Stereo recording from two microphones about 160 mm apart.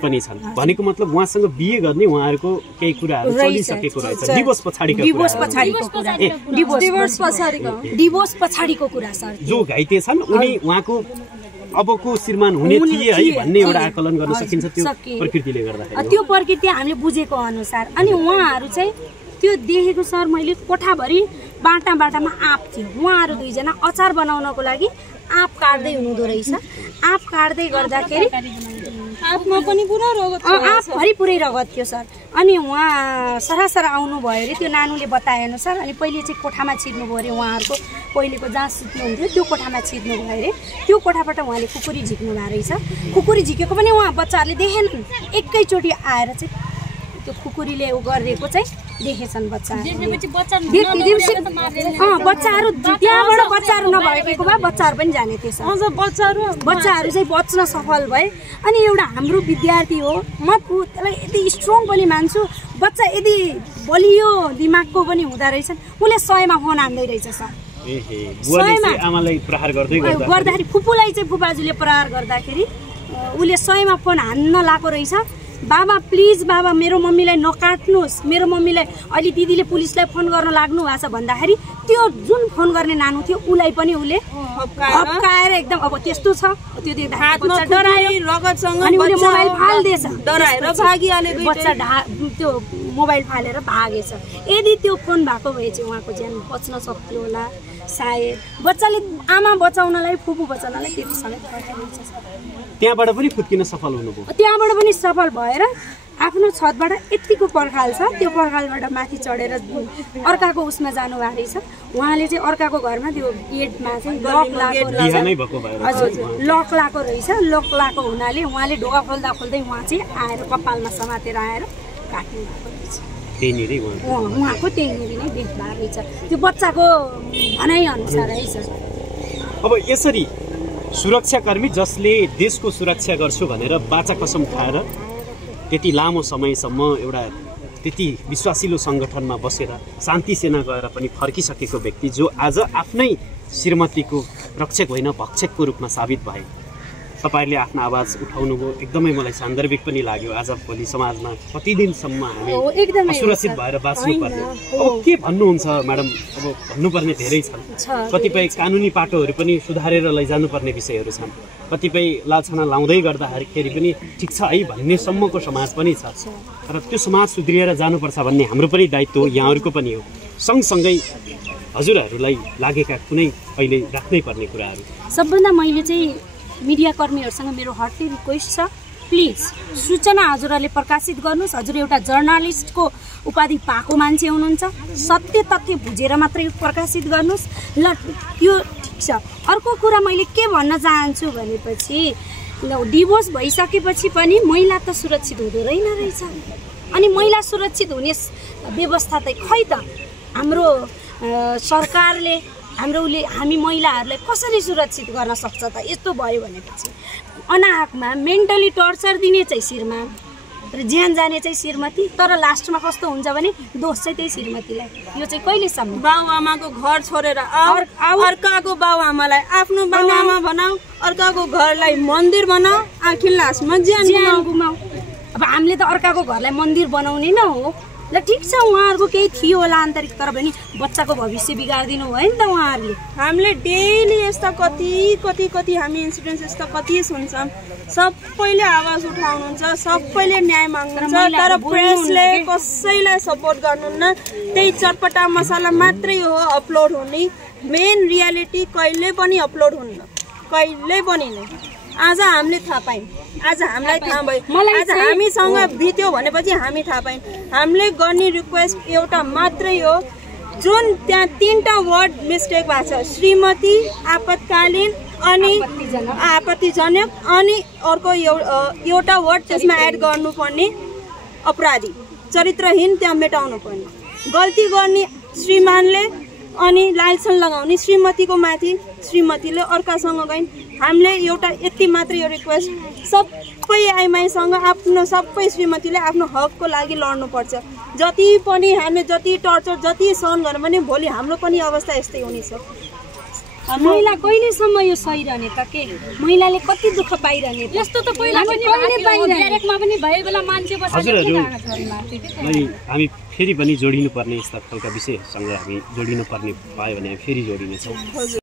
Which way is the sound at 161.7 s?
50° left (ahead or behind).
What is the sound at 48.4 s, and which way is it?
Speech, 15° left (ahead or behind).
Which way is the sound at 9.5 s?
50° left (ahead or behind).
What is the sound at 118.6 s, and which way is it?
Speech, 20° left (ahead or behind).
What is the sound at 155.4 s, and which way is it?
Speech, 40° left (ahead or behind).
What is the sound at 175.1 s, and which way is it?
Speech, 10° left (ahead or behind).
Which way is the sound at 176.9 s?
15° left (ahead or behind).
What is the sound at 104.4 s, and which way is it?
Speech, 20° left (ahead or behind).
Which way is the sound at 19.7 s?
10° left (ahead or behind).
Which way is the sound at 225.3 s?
25° left (ahead or behind).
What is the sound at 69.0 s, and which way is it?
Speech, 45° left (ahead or behind).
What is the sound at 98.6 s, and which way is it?
Speech, 20° left (ahead or behind).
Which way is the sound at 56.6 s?
20° left (ahead or behind).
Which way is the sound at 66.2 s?
20° left (ahead or behind).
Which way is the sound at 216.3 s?
5° left (ahead or behind).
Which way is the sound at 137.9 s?
40° left (ahead or behind).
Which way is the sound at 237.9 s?
15° left (ahead or behind).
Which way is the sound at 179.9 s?
10° left (ahead or behind).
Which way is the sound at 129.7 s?
40° left (ahead or behind).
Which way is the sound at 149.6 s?
35° left (ahead or behind).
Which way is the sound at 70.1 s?
20° left (ahead or behind).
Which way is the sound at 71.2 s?
15° left (ahead or behind).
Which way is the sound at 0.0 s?
45° left (ahead or behind).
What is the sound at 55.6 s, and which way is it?
Speech, 15° right (ahead or behind).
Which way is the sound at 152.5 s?
15° left (ahead or behind).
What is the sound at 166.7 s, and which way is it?
Speech, 40° left (ahead or behind).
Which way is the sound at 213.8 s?
20° left (ahead or behind).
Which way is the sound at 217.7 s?
25° left (ahead or behind).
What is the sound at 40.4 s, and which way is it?
Speech, 20° left (ahead or behind).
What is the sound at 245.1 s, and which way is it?
Speech, 15° left (ahead or behind).